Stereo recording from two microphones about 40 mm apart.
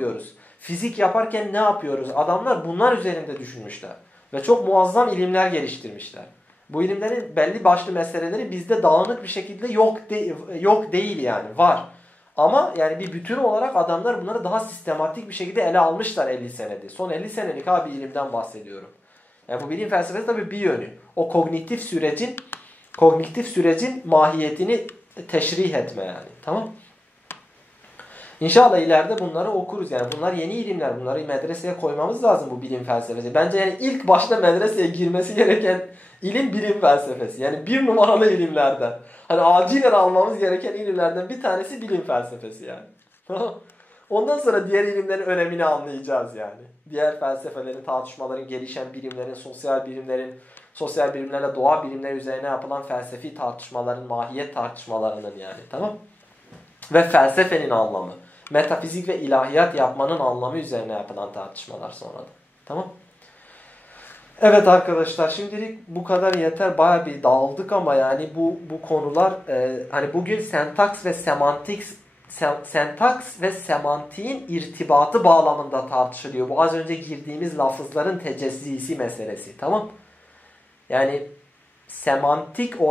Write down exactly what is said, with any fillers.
yapıyoruz? Fizik yaparken ne yapıyoruz? Adamlar bunlar üzerinde düşünmüşler. Ve çok muazzam ilimler geliştirmişler. Bu ilimlerin belli başlı meseleleri bizde dağınık bir şekilde yok, de, yok değil yani. Var. Ama yani bir bütün olarak adamlar bunları daha sistematik bir şekilde ele almışlar elli senede. Son elli senelik abi ilimden bahsediyorum. Yani bu bilim felsefesi tabii bir yönü. O kognitif sürecin kognitif sürecin mahiyetini teşrih etme yani. Tamam? İnşallah ileride bunları okuruz. Yani bunlar yeni ilimler. Bunları medreseye koymamız lazım bu bilim felsefesi. Bence yani ilk başta medreseye girmesi gereken ilim bilim felsefesi. Yani bir numaralı ilimlerden. Hani acilen almamız gereken ilimlerden bir tanesi bilim felsefesi yani. Ondan sonra diğer ilimlerin önemini anlayacağız yani. Diğer felsefelerin, tartışmaların, gelişen bilimlerin, sosyal bilimlerin, sosyal bilimlerle doğa bilimleri üzerine yapılan felsefi tartışmaların, mahiyet tartışmalarının yani. Tamam? Ve felsefenin anlamı. Metafizik ve ilahiyat yapmanın anlamı üzerine yapılan tartışmalar sonra da. Tamam? Evet arkadaşlar, şimdilik bu kadar yeter. Bayağı bir dağıldık ama yani bu bu konular e, hani bugün sentaks ve semantik sen, sentaks ve semantiğin irtibatı bağlamında tartışılıyor. Bu az önce girdiğimiz lafızların tecessisi meselesi. Tamam? Yani semantik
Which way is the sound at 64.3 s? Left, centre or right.
Left.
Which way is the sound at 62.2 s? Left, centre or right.
Left.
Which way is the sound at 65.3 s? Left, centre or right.
Left.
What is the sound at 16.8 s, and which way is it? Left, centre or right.
Speech, left.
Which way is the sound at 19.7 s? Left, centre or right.
Left.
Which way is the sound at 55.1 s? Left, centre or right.
Left.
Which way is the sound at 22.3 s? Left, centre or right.
Left.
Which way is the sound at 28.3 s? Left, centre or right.
Left.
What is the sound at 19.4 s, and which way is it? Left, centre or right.
A man's voice, left.